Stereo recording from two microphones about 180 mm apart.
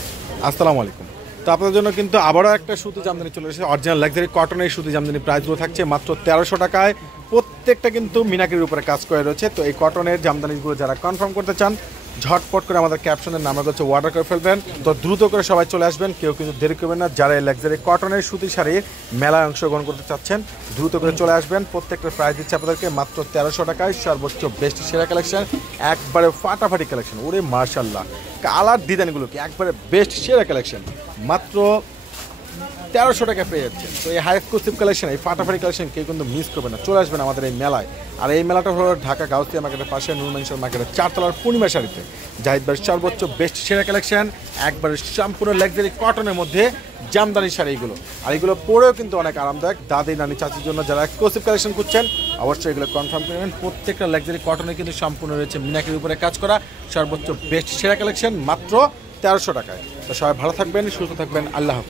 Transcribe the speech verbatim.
আসসালামু আলাইকুম। তো আপনাদের জন্য কিন্তু আবারও একটা সুতি জামদানি চলে এসেছে, অরিজিনাল লাক্সারি কটনের সুতি জামদানি। প্রাইসগুলো থাকছে মাত্র তেরোশো টাকায়, প্রত্যেকটা কিন্তু মিনাকারির উপরে কাজ করে রয়েছে। তো এই কটনের জামদানিগুলো যারা কনফার্ম করতে চান ঝটপট করে আমাদের ক্যাপশনের নাম্বার হচ্ছে অর্ডার করে ফেলবেন। তো দ্রুত করে সবাই চলে আসবেন, কেউ কিন্তু দেরি করবেন না। যারা এই লাক্সারি কটনের সুতি শাড়ির মেলায় অংশগ্রহণ করতে চাচ্ছেন দ্রুত করে চলে আসবেন। প্রত্যেকটা প্রাইস দিচ্ছে আপনাদেরকে মাত্র তেরোশো টাকায়, সর্বোচ্চ বেস্ট সেরা কালেকশন, একবারে ফাটাফাটি কালেকশন। ওরে মার্শাল্লাহ, কালার ডিজাইনগুলো কি একবারে বেস্ট সেরা কালেকশন, মাত্র তেরোশো টাকা পেয়ে যাচ্ছে। তো এই হাই এক্সক্লুসিভ কালেকশন, এই ফাটাফাটি কালেকশন কেউ কিন্তু মিস করবে না, চলে আসবেন আমাদের এই মেলায়। আর এই মেলাটা হলো ঢাকা গাউসিয়া মার্কেটের পাশে নূর মেনশন মার্কেটের চারতলার পূর্ণিমা শাড়িতে। জাহিদ ভাইয়ের সর্বোচ্চ বেস্ট সেরা কালেকশন, একবারে সম্পূর্ণ লাক্সারি কটনের মধ্যে জামদানি শাড়ি এগুলো। আর এগুলো পরেও কিন্তু অনেক আরামদায়ক, দাদি নানি চাচির জন্য যারা এক্সক্লুসিভ কালেকশন করছেন অবশ্যই এগুলো কনফার্ম করবেন। প্রত্যেকটা লাক্সারি কটনে কিন্তু সম্পূর্ণ রয়েছে মিনাকারির উপরে কাজ করা, সর্বোচ্চ বেস্ট সেরা কালেকশন মাত্র তেরোশো টাকায়। তো সবাই ভালো থাকবেন, সুস্থ থাকবেন, আল্লাহ হাফেজ।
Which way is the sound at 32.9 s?
Centre (ahead or behind).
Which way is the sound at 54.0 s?
Centre (ahead or behind).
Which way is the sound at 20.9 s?
10° left (ahead or behind).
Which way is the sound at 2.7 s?
15° right (ahead or behind).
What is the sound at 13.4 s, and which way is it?
A man's voice, 10° right (ahead or behind).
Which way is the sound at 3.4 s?
Centre (ahead or behind).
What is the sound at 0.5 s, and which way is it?
Speech, 5° right (ahead or behind).